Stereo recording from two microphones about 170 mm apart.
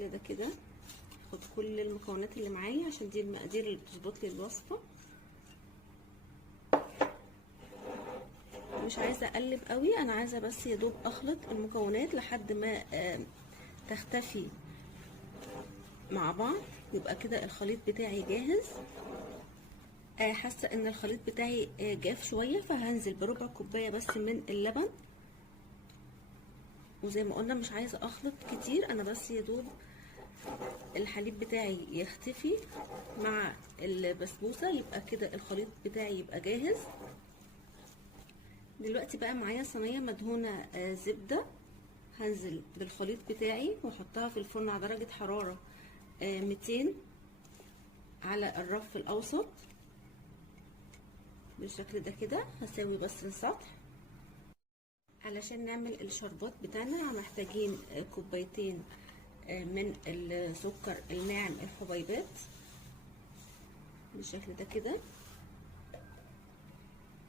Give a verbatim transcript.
كده كده اخد كل المكونات اللي معايا عشان دي المقادير اللي بتظبط لي الوصفه. مش عايزه اقلب قوي، انا عايزه بس يا دوب اخلط المكونات لحد ما تختفي مع بعض. يبقى كده الخليط بتاعي جاهز. حاسه ان الخليط بتاعي جاف شويه، فهنزل بربع كوبايه بس من اللبن. وزي ما قلنا مش عايزه اخلط كتير، انا بس يا دوب الحليب بتاعي يختفي مع البسبوسه، يبقى كده الخليط بتاعي يبقى جاهز. دلوقتي بقى معايا صينيه مدهونه زبده، هنزل بالخليط بتاعي واحطها في الفرن على درجه حراره ميتين على الرف الاوسط بالشكل ده كده. هساوي بس السطح. علشان نعمل الشربات بتاعنا محتاجين كوبايتين من السكر الناعم الحبيبات بالشكل ده كده،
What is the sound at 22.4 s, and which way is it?
Speech, 50° left (ahead or behind).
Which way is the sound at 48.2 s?
60° left (ahead or behind).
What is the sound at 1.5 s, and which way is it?
A woman's voice, 55° left (ahead or behind).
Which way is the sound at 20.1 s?
60° left (ahead or behind).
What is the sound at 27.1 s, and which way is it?
Speech, 65° left (ahead or behind).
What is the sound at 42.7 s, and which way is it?
Speech, 50° left (ahead or behind).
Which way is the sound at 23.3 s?
40° left (ahead or behind).